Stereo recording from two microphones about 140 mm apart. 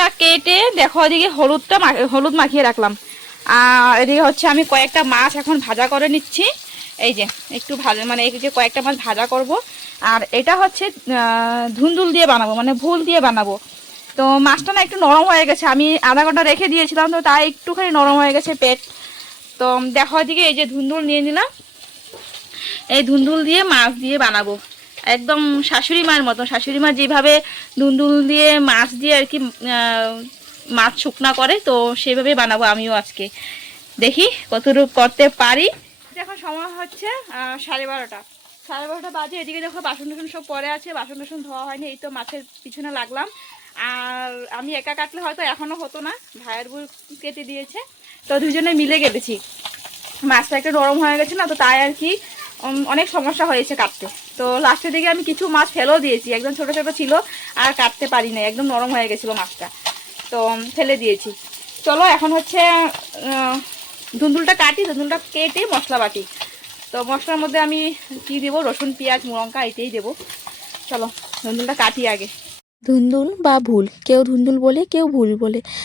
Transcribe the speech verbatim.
কেটে দেখো এদিকে হলুদটা হলুদ মাখিয়ে রাখলাম। আর এদিকে হচ্ছে আমি কয়েকটা মাছ এখন ভাজা করে নিচ্ছি। এই যে একটু ভাজা মানে এই যে কয়েকটা মাছ ভাজা করব। আর এটা হচ্ছে ধুন্দুল দিয়ে বানাবো, মানে ভুল দিয়ে বানাবো। তো মাছটা না একটু নরম হয়ে গেছে, আমি আধা ঘন্টা রেখে দিয়েছিলাম, তো তাই একটুখানি নরম হয়ে গেছে পেট। তো দেখো এদিকে এই যে ধুন্দুল নিয়ে নিলাম, এই ধুন্দুল দিয়ে মাছ দিয়ে বানাবো একদম শাশুড়ি মায়ের মতো। শাশুড়ি মা যেভাবে ধুন্দুল দিয়ে মাছ দিয়ে আর কি মাছ শুকনা করে, তো সেভাবে বানাবো আমিও আজকে। দেখি কতটুকু করতে পারি। দেখো সময় হচ্ছে সাড়ে বারোটা সাড়ে বারোটা বাজে। এদিকে দেখো বাসন টাসন সব পরে আছে, বাসন টাসন ধোয়া হয়নি, এই তো মাছের পিছনে লাগলাম। আর আমি একা কাটলে হয়তো এখনও হতো না, ভাইয়ের বউ কেটে দিয়েছে, তো দুজনে মিলে কেটেছি। মাছটা একটু নরম হয়ে গেছে না, তো তাই আর কি অনেক সমস্যা হয়েছে কাটতে। তো লাস্টের দিকে আমি কিছু মাছ ফেলেও দিয়েছি, একদম ছোটো ছোটো ছিল আর কাটতে পারি না, একদম নরম হয়ে গেছিলো মাছটা, তো ফেলে দিয়েছি। চলো এখন হচ্ছে ধুন্দুলটা কাটি, ধুন্দুলটা কেটে মশলা বাটি। তো মশলার মধ্যে আমি কি দেবো, রসুন পেঁয়াজ লঙ্কা এটাই দেবো। চলো ধুন্দুলটা কাটি আগে। ধুন্দুল বা ভুল, কেউ ধুন্দুল বলে কেউ ভুল বলে।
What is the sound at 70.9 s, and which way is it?
Stir, 15° left (ahead or behind).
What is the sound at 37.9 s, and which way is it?
Frying, 5° left (ahead or behind).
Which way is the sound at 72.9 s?
30° left (ahead or behind).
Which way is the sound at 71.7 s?
15° left (ahead or behind).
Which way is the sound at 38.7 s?
15° left (ahead or behind).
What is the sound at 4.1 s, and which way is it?
A woman's voice, 15° left (ahead or behind).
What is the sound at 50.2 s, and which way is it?
Speech, 15° left (ahead or behind).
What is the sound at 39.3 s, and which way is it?
Speech, centre (ahead or behind).